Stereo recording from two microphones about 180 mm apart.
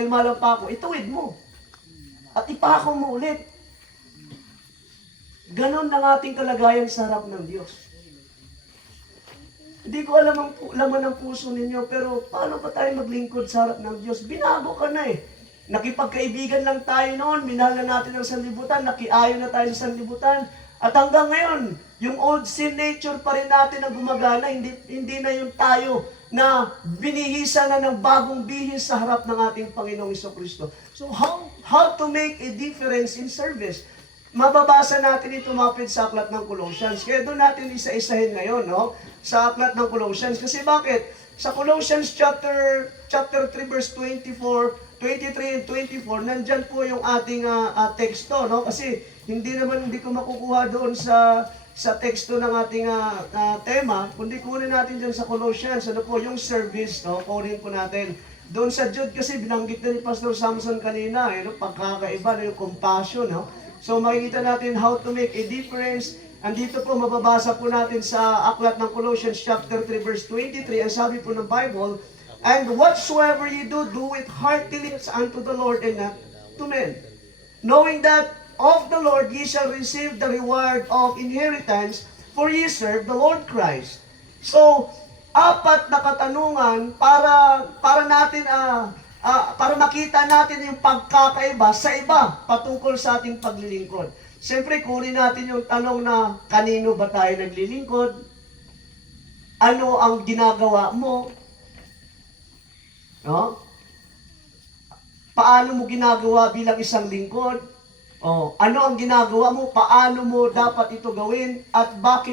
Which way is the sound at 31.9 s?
40° right (ahead or behind).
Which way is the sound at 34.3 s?
40° right (ahead or behind).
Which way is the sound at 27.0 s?
40° right (ahead or behind).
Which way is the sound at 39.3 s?
40° right (ahead or behind).